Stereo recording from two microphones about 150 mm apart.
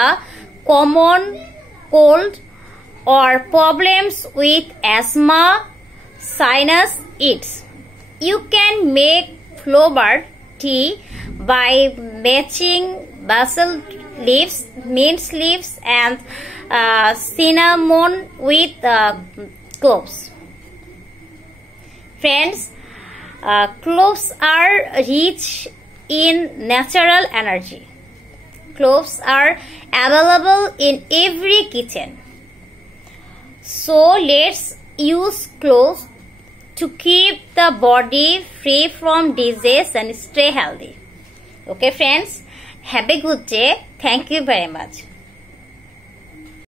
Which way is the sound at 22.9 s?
Centre (ahead or behind).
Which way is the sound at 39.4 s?
5° right (ahead or behind).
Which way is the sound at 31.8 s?
5° left (ahead or behind).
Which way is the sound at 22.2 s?
Centre (ahead or behind).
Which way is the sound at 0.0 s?
Centre (ahead or behind).